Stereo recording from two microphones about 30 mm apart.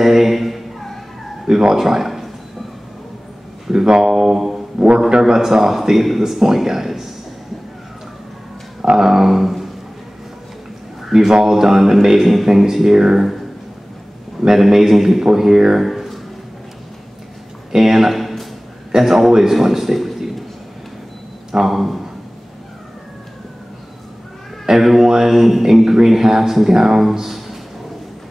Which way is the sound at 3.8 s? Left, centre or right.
Right.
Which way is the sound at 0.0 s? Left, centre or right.
Centre.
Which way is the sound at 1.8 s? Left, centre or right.
Centre.